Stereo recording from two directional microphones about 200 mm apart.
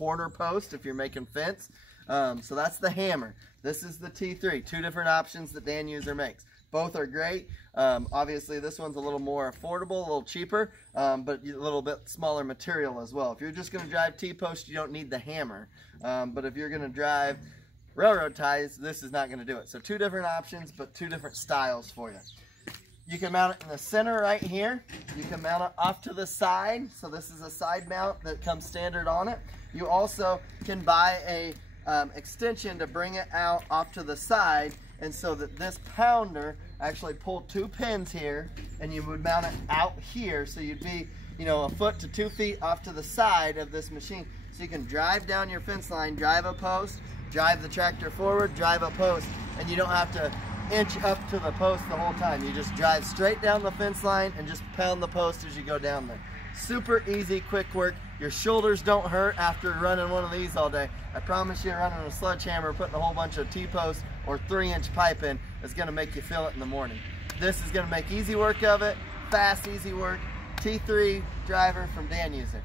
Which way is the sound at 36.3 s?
10° right (ahead or behind).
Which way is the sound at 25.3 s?
10° right (ahead or behind).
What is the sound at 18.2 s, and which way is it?
Speech, 5° right (ahead or behind).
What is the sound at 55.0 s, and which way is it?
Speech, 5° right (ahead or behind).